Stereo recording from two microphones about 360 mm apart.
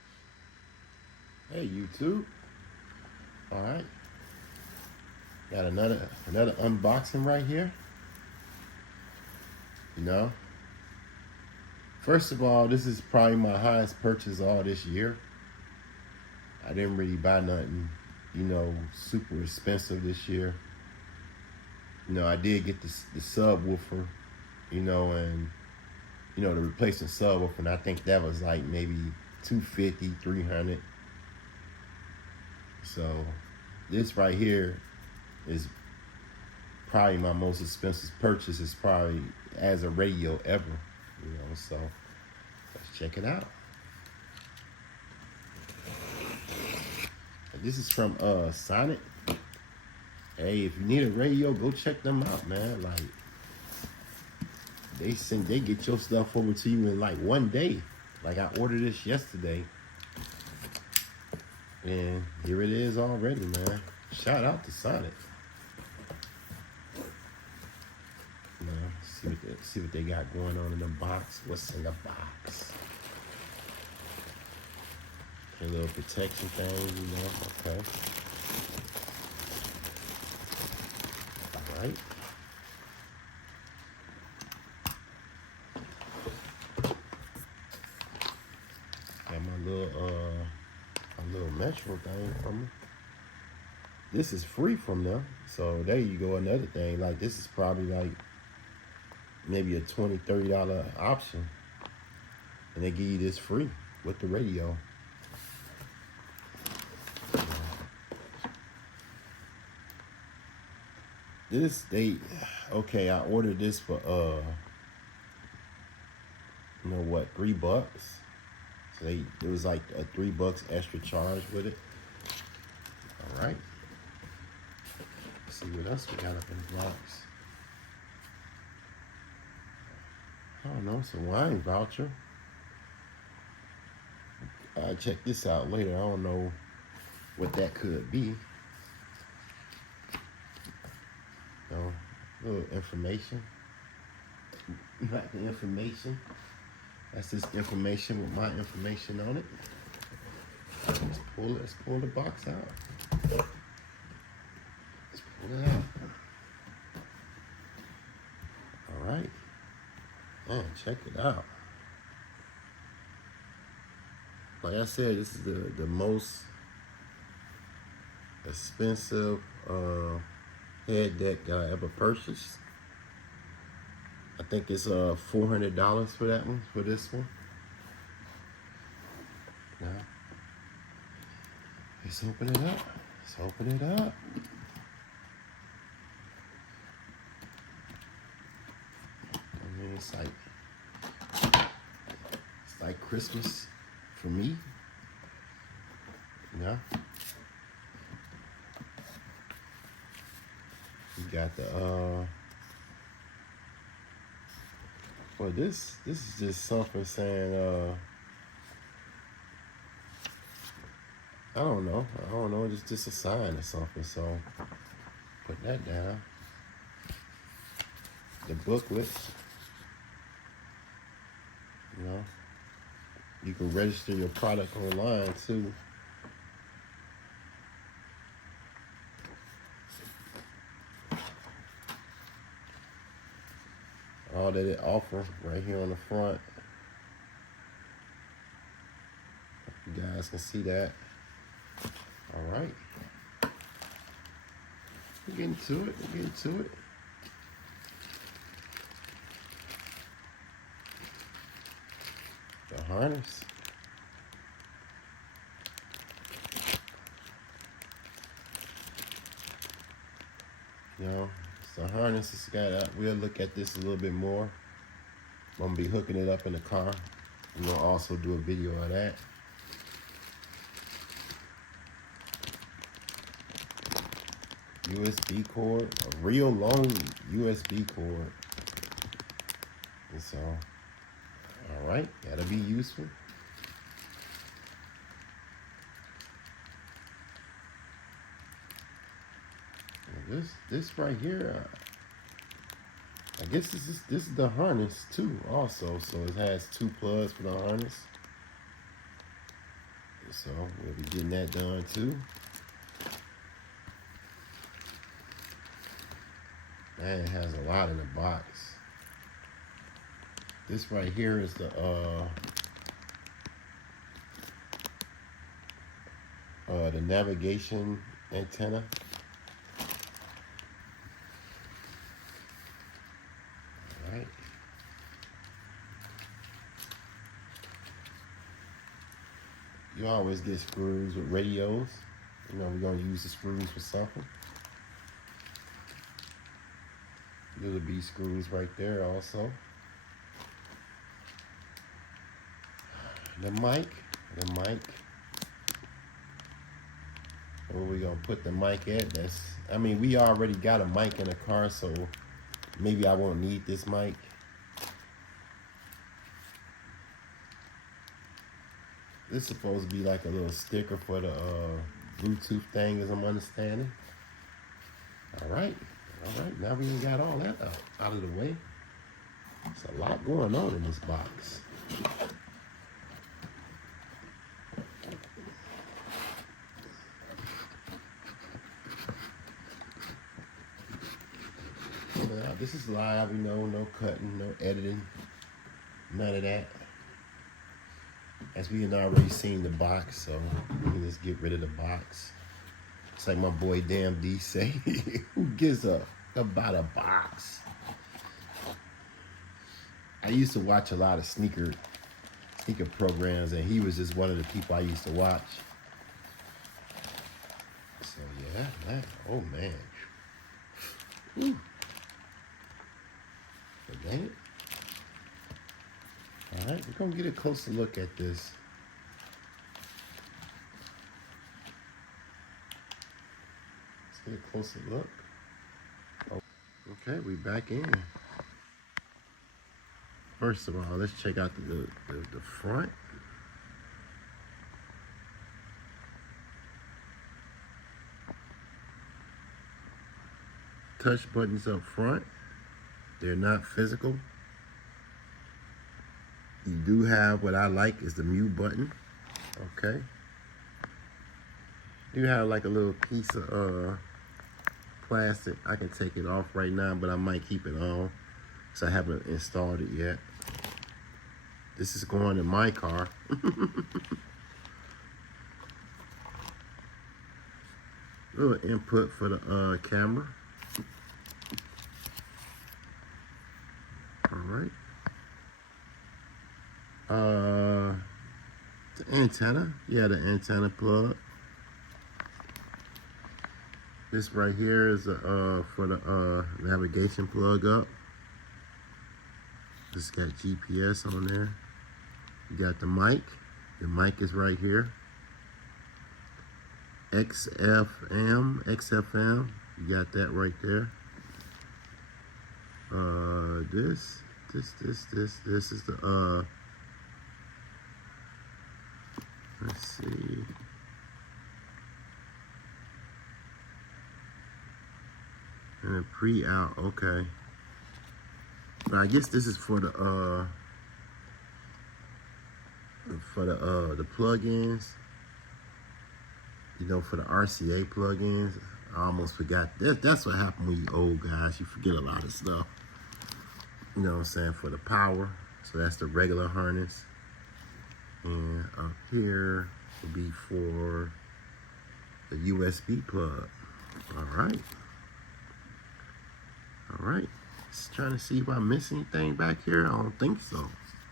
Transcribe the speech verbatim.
Hey, YouTube. All right. Got another another unboxing right here. You know. First of all, this is probably my highest purchase all this year. I didn't really buy nothing, you know, super expensive this year. You know, I did get the, the subwoofer, you know, and, you know, the replacement subwoofer, and I think that was like maybe two fifty, three hundred. So this right here is probably my most expensive purchase. It's probably as a radio ever, you know, so let's check it out. This is from uh Sonic. Hey, if you need a radio, go check them out, man. Like, they send, they get your stuff over to you in like one day. Like, I ordered this yesterday, and here it is already, man. Shout out to Sonic. You know, see what they, see what they got going on in the box. What's in the box? A little protection thing, you know. Okay. All right. Got my little uh my little Metro thing from me. This is free from them. So there you go, another thing. Like, this is probably like maybe a twenty, thirty dollar option. And they give you this free with the radio. This, they, okay, I ordered this for, uh, you know what, three bucks. So they, it was like a three bucks extra charge with it. All right. Let's see what else we got up in the box. I don't know, it's a wine voucher. I'll check this out later. I don't know what that could be. So, a little information. Got the information. That's this information with my information on it. Let's pull it. Let's pull the box out. Let's pull it out. All right. Man, check it out. Like I said, this is the the most expensive uh. head deck that I ever purchased. I think it's uh four hundred dollars for that one, for this one. Now, let's open it up. Let's open it up. I mean, it's like it's like Christmas for me. Yeah. You got the uh well this this is just something saying uh I don't know. I don't know, it's just a sign or something, so put that down. The booklet. You know. You can register your product online too. All that it offers right here on the front. You guys can see that. All right. We're getting to it. We're getting to it. The harness. You know. So harness is got out. We'll look at this a little bit more. I'm gonna be hooking it up in the car. We're gonna also do a video of that. U S B cord, a real long U S B cord. And so, all right, that'll be useful. Well, this this right here, uh, I guess this is this is the harness too, also. So it has two plugs for the harness. So we'll be getting that done too. Man, it has a lot in the box. This right here is the uh, uh, the navigation antenna. All right. You always get screws with radios. You know, we're gonna use the screws for something. Little B screws right there also. The mic, the mic. Where we gonna put the mic at? That's, I mean, we already got a mic in the car, so maybe I won't need this mic. This is supposed to be like a little sticker for the uh, Bluetooth thing, as I'm understanding. All right, all right. Now we got all that out, out of the way. There's a lot going on in this box. This is live, you know, no cutting, no editing, none of that. As we had already seen the box, so we can just get rid of the box. It's like my boy Damn D say, who gives a about a box? I used to watch a lot of sneaker sneaker programs, and he was just one of the people I used to watch. So yeah, man. Oh man. Whew. Dang it. All right, we're gonna get a closer look at this. Let's get a closer look. Oh. Okay, we back in. First of all, let's check out the, the, the front. Touch buttons up front. They're not physical. You do have what I like is the mute button. Okay. You have like a little piece of uh, plastic. I can take it off right now, but I might keep it on because I haven't installed it yet. This is going in my car. Little input for the uh, camera. All right. Uh, the antenna. Yeah, the antenna plug. This right here is a, uh, for the uh, navigation plug up. This got G P S on there. You got the mic. The mic is right here. X F M, X F M. You got that right there. Uh, this, this, this, this, this is the, uh, let's see. And a pre-out, okay. But I guess this is for the, uh, for the, uh, the plugins. You know, for the R C A plugins. I almost forgot. That, that's what happened when you old guys. You forget a lot of stuff. You know what I'm saying? For the power. So that's the regular harness. And up here will be for the U S B plug. All right. All right. Just trying to see if I missed anything back here. I don't think so.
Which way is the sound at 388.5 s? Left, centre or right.
Left.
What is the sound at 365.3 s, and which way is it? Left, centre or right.
Speech, left.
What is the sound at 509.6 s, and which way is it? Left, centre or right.
Speech, right.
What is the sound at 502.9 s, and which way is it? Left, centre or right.
Speech, right.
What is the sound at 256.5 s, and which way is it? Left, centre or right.
Tearing, centre.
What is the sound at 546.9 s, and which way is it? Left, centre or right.
Speech, right.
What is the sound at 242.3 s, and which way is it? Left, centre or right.
Speech, left.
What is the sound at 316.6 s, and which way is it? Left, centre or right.
Speech, centre.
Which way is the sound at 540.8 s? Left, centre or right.
Right.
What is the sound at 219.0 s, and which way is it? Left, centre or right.
Speech, centre.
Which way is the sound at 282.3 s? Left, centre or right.
Left.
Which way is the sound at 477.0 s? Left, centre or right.
Right.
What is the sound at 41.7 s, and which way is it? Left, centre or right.
Speech, left.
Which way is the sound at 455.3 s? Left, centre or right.
Right.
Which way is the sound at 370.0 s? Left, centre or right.
Centre.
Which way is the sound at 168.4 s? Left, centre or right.
Centre.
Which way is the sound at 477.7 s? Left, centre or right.
Right.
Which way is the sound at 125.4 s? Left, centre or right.
Left.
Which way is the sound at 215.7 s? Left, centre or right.
Left.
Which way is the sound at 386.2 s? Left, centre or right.
Left.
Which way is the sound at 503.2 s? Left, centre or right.
Right.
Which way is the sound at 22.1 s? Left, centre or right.
Left.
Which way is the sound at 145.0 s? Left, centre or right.
Left.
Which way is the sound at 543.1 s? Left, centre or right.
Right.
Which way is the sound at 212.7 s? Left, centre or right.
Centre.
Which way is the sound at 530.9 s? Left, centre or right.
Right.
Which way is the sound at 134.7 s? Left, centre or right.
Left.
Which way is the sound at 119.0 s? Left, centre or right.
Centre.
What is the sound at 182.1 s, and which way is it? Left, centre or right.
Speech, left.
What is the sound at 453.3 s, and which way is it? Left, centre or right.
Speech, right.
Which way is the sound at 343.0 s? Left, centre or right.
Left.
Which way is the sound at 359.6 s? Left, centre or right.
Left.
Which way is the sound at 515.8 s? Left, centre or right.
Right.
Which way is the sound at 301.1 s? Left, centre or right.
Centre.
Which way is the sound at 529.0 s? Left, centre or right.
Right.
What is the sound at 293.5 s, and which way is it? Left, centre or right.
Speech, left.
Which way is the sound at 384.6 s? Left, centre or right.
Left.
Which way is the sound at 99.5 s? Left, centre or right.
Centre.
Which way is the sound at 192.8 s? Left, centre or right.
Left.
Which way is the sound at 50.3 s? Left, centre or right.
Left.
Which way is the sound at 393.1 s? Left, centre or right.
Left.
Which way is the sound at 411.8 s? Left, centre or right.
Centre.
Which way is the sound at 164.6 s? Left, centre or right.
Centre.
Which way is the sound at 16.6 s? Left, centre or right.
Left.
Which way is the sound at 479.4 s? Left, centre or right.
Right.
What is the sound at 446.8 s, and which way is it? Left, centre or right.
Speech, right.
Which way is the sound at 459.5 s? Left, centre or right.
Centre.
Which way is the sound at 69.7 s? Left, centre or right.
Left.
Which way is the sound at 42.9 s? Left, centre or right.
Left.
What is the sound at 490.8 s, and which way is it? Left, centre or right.
Speech, right.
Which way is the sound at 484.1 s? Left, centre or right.
Right.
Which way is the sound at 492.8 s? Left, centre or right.
Right.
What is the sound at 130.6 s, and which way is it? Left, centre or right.
Speech, left.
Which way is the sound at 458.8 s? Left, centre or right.
Right.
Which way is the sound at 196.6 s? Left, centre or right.
Left.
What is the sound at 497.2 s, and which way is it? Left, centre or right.
Speech, right.